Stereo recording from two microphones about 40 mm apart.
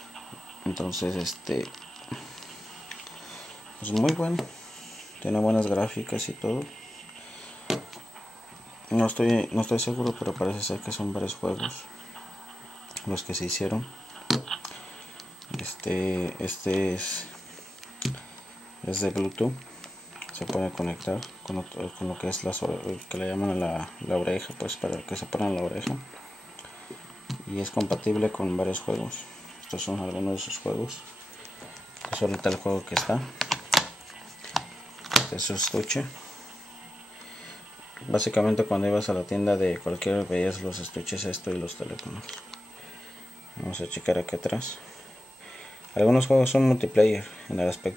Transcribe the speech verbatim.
Entonces este pues muy bueno, tiene buenas gráficas y todo. No estoy, no estoy seguro, pero parece ser que son varios juegos los que se hicieron. Este, este es, es de Bluetooth, se puede conectar con, otro, con lo que es la que le llaman la, la oreja, pues para que se ponga en la oreja, y es compatible con varios juegos. Estos son algunos de esos juegos. Es ahorita el juego que está. Este es su estuche. Básicamente cuando ibas a la tienda de cualquier veías los estuches esto y los teléfonos. Vamos a checar aquí atrás. Algunos juegos son multiplayer en el aspecto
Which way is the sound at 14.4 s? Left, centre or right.
Centre.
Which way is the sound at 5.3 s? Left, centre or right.
Centre.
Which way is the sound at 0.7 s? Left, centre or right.
Centre.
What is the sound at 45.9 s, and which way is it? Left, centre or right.
Speech, centre.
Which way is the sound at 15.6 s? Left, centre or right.
Left.